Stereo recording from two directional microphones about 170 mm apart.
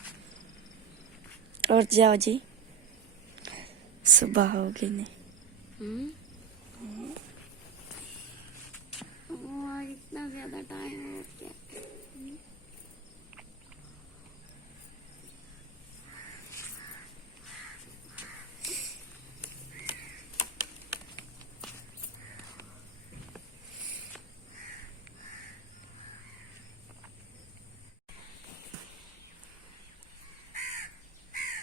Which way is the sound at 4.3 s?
55° right (ahead or behind).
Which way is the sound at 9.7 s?
15° left (ahead or behind).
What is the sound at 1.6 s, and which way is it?
Speech, 30° right (ahead or behind).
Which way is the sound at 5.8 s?
Centre (ahead or behind).